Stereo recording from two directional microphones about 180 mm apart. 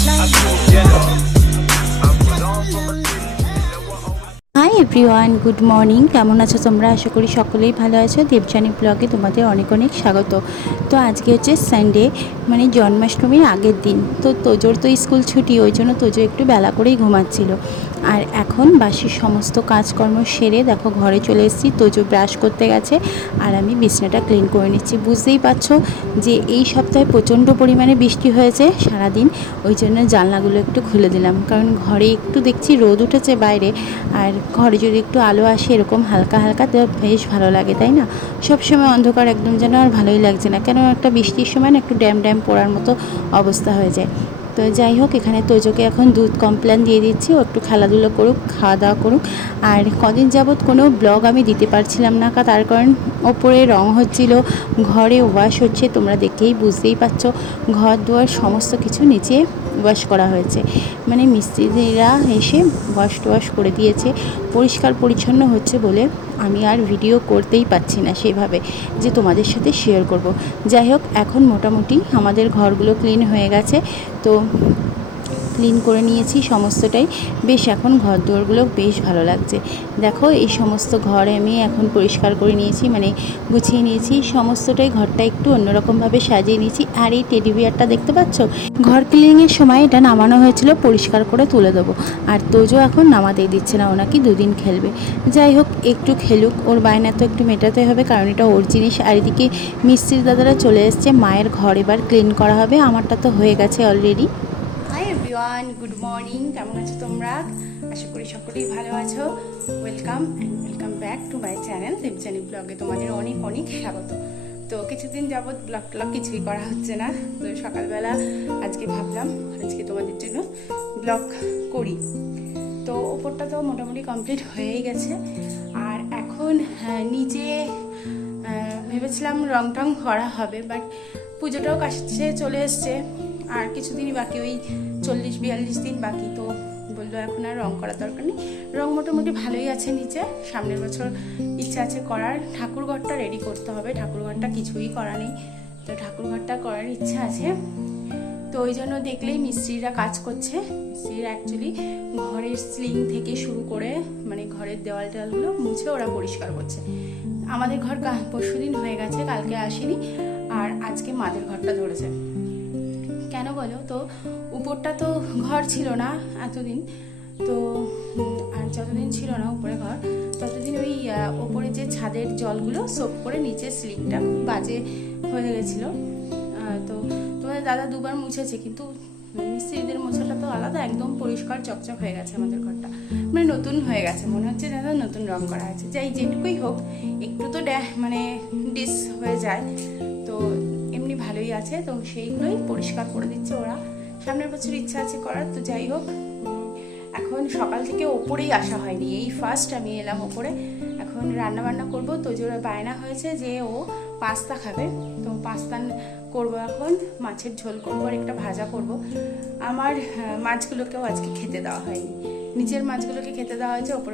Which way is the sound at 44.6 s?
45° left (ahead or behind).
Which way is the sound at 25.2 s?
55° left (ahead or behind).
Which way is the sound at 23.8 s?
55° left (ahead or behind).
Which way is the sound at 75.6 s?
45° left (ahead or behind).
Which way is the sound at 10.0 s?
65° left (ahead or behind).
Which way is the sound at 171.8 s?
Centre (ahead or behind).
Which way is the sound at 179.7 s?
5° left (ahead or behind).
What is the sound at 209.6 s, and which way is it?
A woman's voice, 5° right (ahead or behind).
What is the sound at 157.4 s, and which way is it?
A woman's voice, centre (ahead or behind).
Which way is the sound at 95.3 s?
50° left (ahead or behind).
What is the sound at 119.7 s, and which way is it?
Speech, centre (ahead or behind).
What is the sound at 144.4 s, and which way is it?
A woman's voice, centre (ahead or behind).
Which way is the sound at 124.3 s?
Centre (ahead or behind).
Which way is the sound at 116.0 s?
Centre (ahead or behind).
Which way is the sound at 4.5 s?
65° left (ahead or behind).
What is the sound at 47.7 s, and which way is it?
Speech, 45° left (ahead or behind).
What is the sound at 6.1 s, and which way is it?
Speech, 60° left (ahead or behind).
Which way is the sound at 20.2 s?
55° left (ahead or behind).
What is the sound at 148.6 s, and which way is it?
A woman's voice, centre (ahead or behind).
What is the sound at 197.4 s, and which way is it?
A woman's voice, 5° right (ahead or behind).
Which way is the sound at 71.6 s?
45° left (ahead or behind).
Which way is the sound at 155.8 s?
Centre (ahead or behind).